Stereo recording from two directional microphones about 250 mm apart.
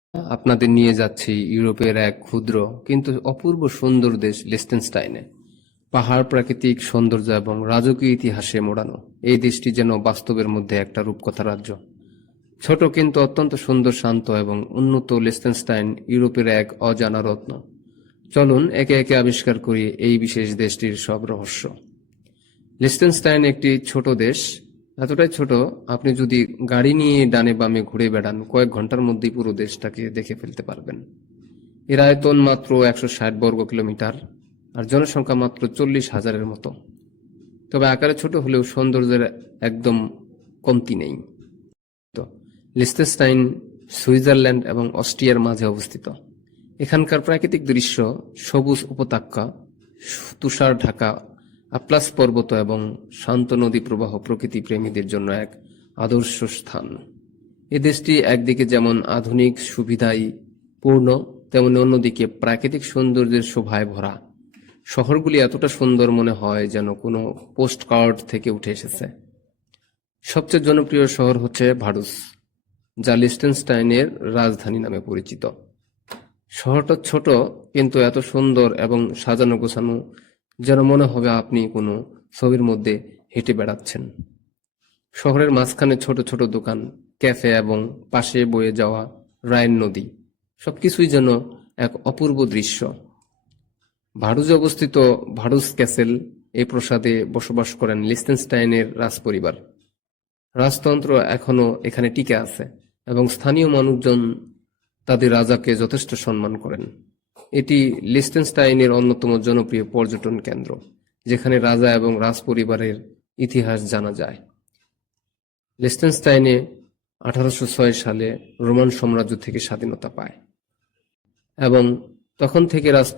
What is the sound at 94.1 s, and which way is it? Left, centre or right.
A man's voice, left.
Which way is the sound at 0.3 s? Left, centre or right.
Left.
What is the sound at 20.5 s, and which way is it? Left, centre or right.
Speech, left.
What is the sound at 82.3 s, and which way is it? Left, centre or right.
A man's voice, left.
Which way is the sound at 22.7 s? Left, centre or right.
Left.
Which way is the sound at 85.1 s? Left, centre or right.
Left.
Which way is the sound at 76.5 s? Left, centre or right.
Left.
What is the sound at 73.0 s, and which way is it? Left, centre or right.
Speech, left.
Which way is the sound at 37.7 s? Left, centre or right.
Left.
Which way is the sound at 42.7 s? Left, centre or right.
Left.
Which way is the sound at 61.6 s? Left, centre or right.
Left.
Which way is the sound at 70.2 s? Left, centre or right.
Left.